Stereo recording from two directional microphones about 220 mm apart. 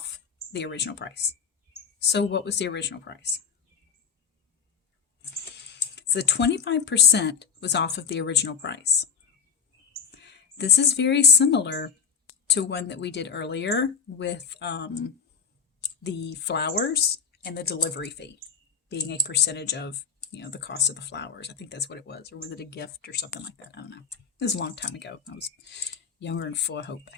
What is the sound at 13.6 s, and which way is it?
Speech, 50° left (ahead or behind).